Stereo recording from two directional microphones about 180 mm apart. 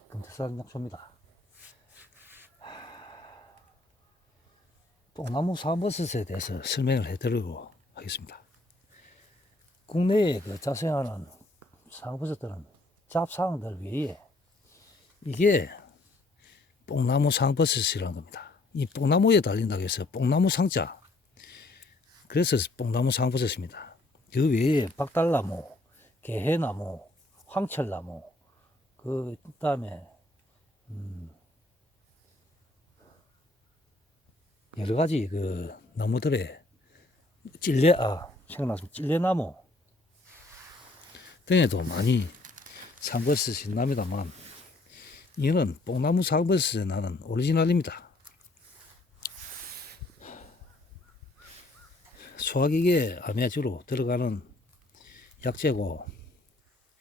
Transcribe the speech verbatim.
금태산 약초입니다. 뽕나무 사과버섯에 대해서 설명을 해드리고 하겠습니다. 국내에 그 자생하는 사과버섯들은 잡상들 외에 이게 뽕나무 상버섯이라는 겁니다. 이 뽕나무에 달린다고 해서 뽕나무 상자, 그래서 뽕나무 상버섯입니다. 그 외에 박달나무, 개해나무, 황철나무, 그 다음에 음 여러 가지 그 나무들의 찔레, 아 생각났습니다. 찔레나무 등에도 많이 상버섯이 납니다만, 이는 뽕나무 상버섯에 나는 오리지널입니다. 소화기계 아메주로 들어가는 약재고,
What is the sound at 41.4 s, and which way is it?
Speech, 85° left.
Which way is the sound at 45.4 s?
60° left (ahead or behind).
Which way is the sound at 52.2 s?
55° left (ahead or behind).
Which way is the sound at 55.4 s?
50° left (ahead or behind).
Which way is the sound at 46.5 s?
80° left.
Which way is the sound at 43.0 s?
60° left (ahead or behind).